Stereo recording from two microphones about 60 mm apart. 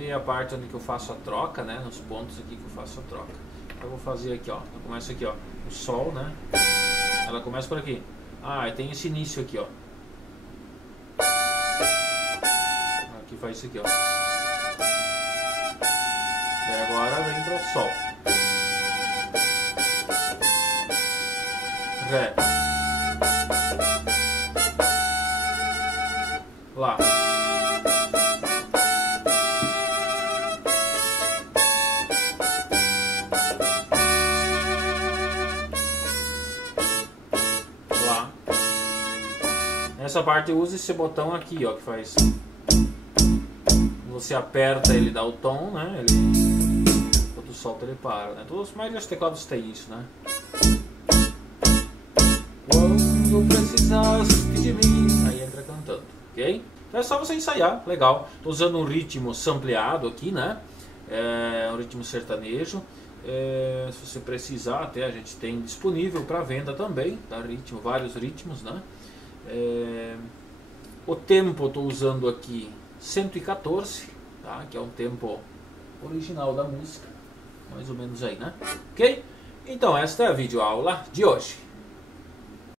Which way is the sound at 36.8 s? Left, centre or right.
Right.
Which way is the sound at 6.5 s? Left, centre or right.
Right.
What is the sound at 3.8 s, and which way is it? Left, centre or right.
Speech, centre.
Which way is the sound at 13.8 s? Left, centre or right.
Right.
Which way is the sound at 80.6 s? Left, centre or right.
Centre.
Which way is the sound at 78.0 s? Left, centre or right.
Centre.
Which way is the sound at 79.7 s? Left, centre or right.
Centre.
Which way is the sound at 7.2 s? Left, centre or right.
Centre.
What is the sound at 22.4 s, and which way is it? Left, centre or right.
Music, right.